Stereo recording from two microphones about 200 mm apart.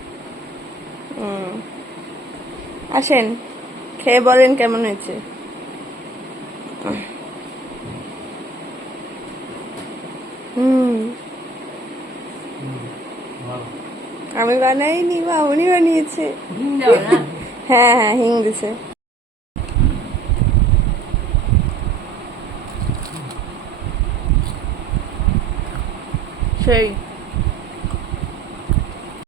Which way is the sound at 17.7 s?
10° right (ahead or behind).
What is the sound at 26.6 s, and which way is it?
Speech, 20° right (ahead or behind).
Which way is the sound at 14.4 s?
15° right (ahead or behind).